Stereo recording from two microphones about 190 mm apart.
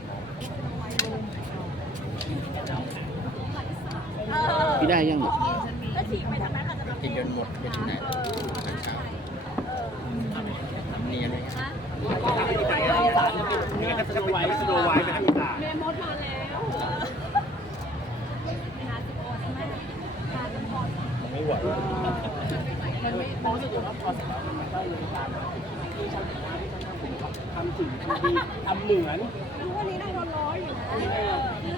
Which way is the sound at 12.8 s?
20° left (ahead or behind).